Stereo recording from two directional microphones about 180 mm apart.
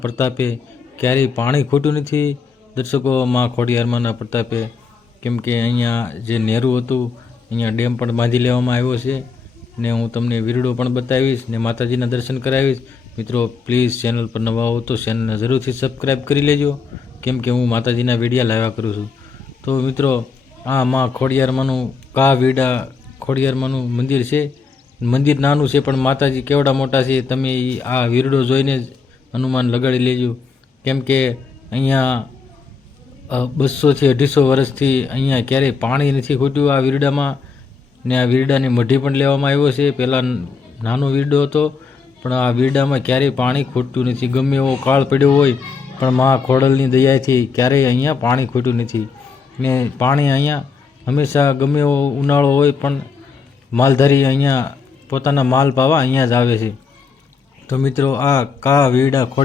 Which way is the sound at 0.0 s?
15° left (ahead or behind).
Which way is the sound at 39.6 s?
5° left (ahead or behind).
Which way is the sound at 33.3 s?
5° left (ahead or behind).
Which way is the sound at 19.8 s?
10° left (ahead or behind).